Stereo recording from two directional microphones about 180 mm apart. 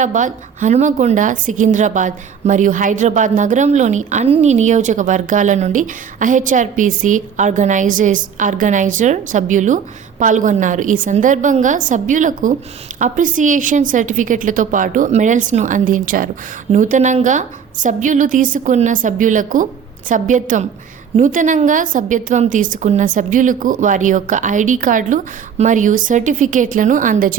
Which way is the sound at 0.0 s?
45° right (ahead or behind).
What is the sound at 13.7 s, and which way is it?
A woman's voice, 45° right (ahead or behind).